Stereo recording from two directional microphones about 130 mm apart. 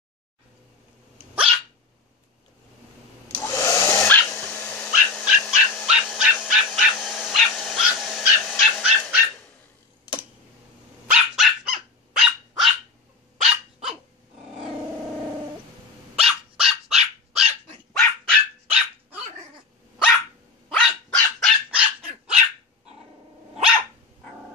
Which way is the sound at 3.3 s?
20° left (ahead or behind).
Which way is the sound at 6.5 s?
5° right (ahead or behind).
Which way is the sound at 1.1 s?
10° right (ahead or behind).